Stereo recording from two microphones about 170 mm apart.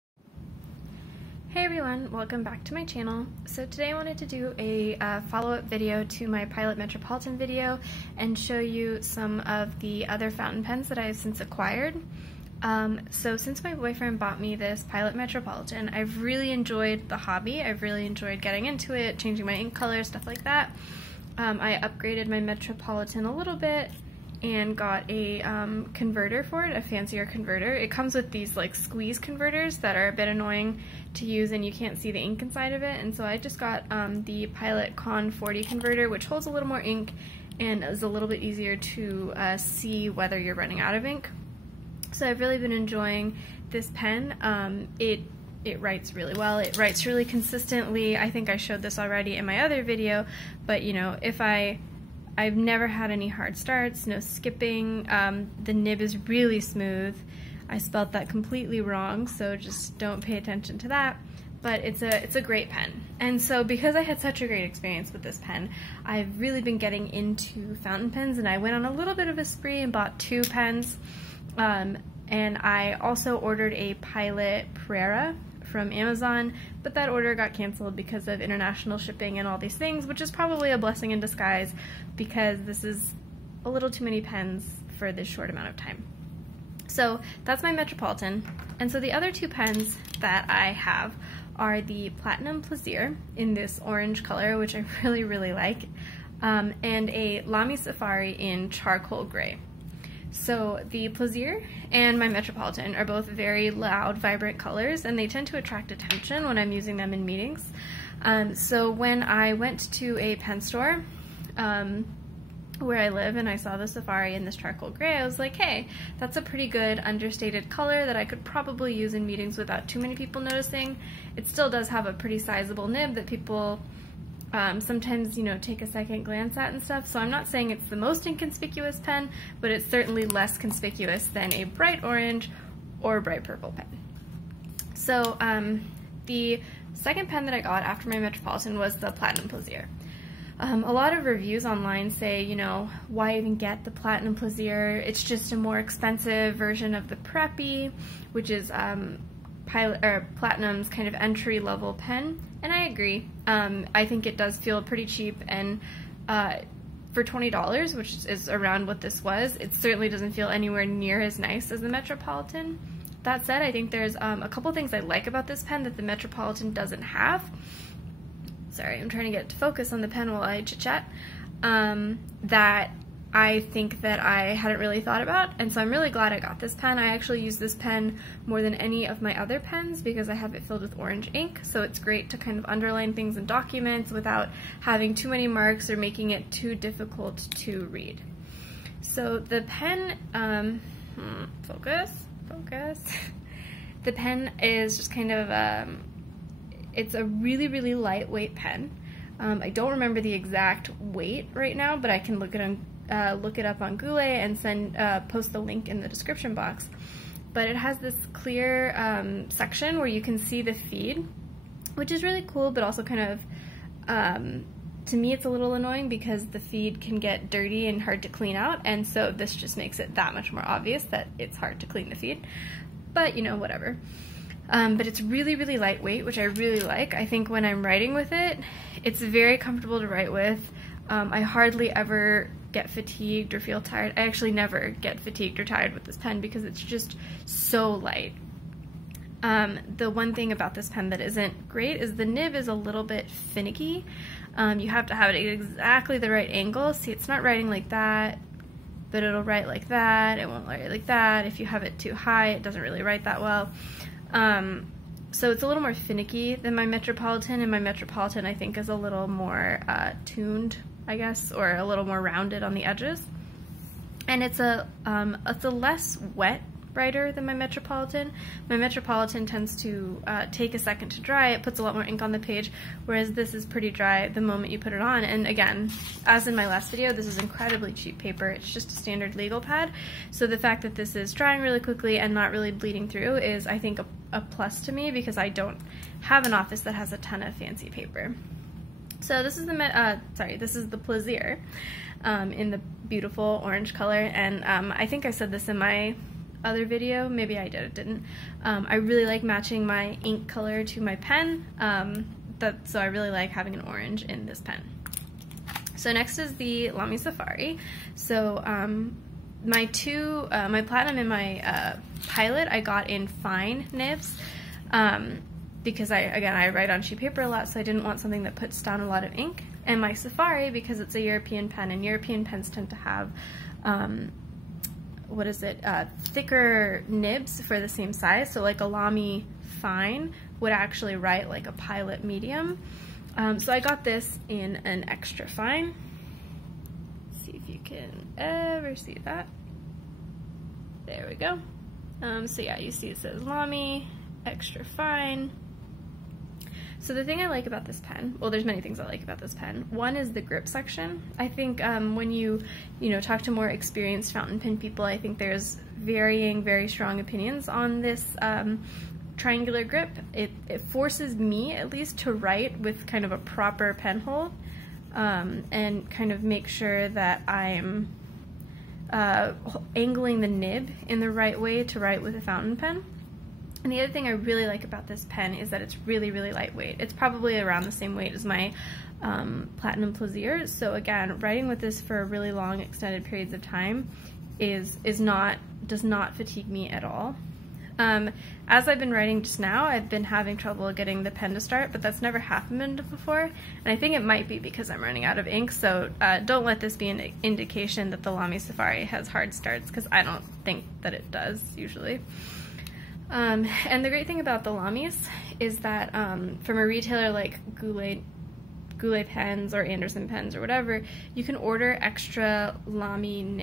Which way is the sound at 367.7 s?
20° right (ahead or behind).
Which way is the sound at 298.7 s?
10° right (ahead or behind).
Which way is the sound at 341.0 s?
10° right (ahead or behind).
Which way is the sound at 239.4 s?
Centre (ahead or behind).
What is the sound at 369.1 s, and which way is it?
A woman's voice, 15° right (ahead or behind).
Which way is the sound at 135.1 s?
5° right (ahead or behind).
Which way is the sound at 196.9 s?
10° right (ahead or behind).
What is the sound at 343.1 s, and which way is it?
A woman's voice, 10° right (ahead or behind).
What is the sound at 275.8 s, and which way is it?
A woman's voice, 15° right (ahead or behind).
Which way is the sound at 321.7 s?
10° right (ahead or behind).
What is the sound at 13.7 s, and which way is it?
A woman's voice, 10° right (ahead or behind).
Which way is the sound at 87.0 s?
10° right (ahead or behind).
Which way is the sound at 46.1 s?
10° right (ahead or behind).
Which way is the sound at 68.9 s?
15° right (ahead or behind).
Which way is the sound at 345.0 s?
10° right (ahead or behind).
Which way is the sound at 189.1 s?
10° right (ahead or behind).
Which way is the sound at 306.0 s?
Centre (ahead or behind).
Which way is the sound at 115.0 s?
10° right (ahead or behind).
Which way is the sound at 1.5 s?
10° right (ahead or behind).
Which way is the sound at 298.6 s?
5° right (ahead or behind).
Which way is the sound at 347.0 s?
10° right (ahead or behind).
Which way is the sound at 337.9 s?
10° right (ahead or behind).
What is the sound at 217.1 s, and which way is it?
A woman's voice, 10° right (ahead or behind).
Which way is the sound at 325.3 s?
15° right (ahead or behind).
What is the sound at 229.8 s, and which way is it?
A woman's voice, 10° right (ahead or behind).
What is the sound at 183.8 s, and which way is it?
Speech, 15° right (ahead or behind).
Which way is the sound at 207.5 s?
10° right (ahead or behind).